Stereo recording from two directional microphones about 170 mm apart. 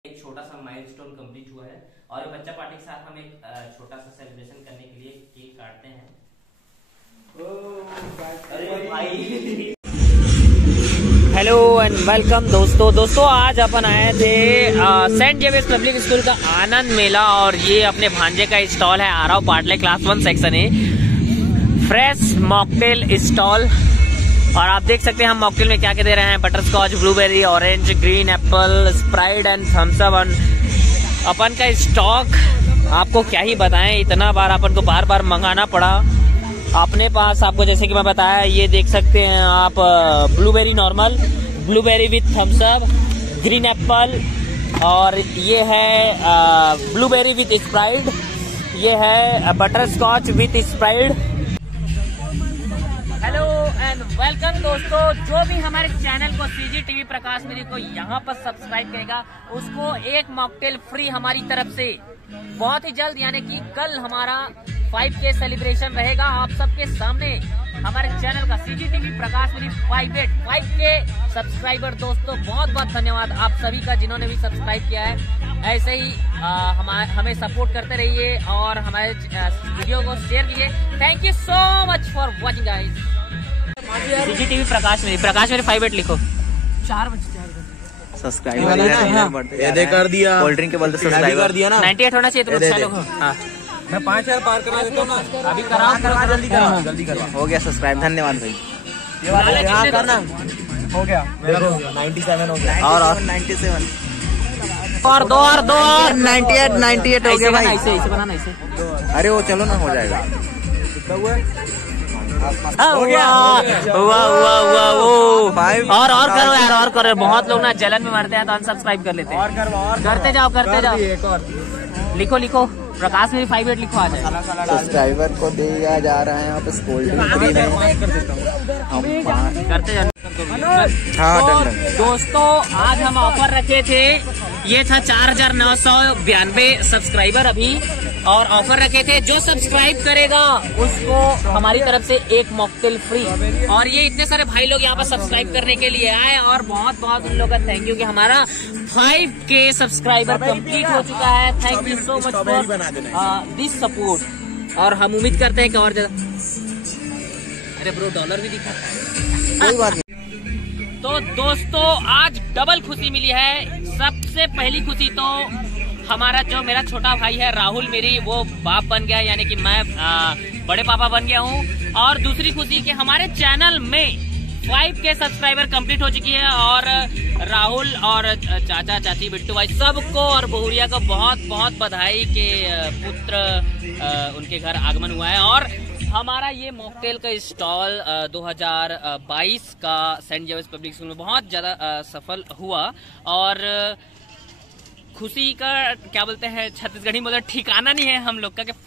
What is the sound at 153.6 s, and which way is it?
Speech, 35° right (ahead or behind).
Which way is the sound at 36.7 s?
20° left (ahead or behind).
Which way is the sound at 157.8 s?
75° right (ahead or behind).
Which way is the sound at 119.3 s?
10° right (ahead or behind).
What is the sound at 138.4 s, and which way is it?
A man's voice, 85° right.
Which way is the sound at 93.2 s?
30° left (ahead or behind).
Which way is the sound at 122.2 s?
Centre (ahead or behind).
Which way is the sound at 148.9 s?
90° right.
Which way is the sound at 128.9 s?
30° right (ahead or behind).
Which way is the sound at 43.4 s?
35° left (ahead or behind).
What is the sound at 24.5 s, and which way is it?
Speech, 10° left (ahead or behind).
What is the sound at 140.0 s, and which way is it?
Speech, 70° right (ahead or behind).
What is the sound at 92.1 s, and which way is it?
Speech, 20° left (ahead or behind).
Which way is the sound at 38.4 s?
5° left (ahead or behind).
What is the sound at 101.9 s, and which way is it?
A man's voice, 40° right (ahead or behind).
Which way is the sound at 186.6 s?
15° left (ahead or behind).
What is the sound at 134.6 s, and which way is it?
Speech, 90° right.